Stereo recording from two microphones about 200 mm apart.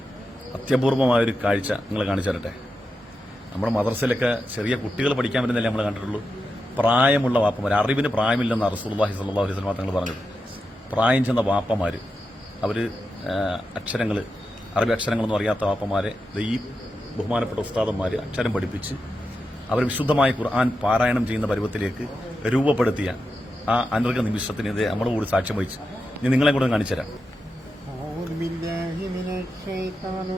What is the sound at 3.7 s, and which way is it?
Speech, 10° right (ahead or behind).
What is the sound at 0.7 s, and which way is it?
Speech, 5° right (ahead or behind).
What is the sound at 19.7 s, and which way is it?
A man's voice, 5° right (ahead or behind).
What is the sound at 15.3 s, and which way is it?
A man's voice, 5° right (ahead or behind).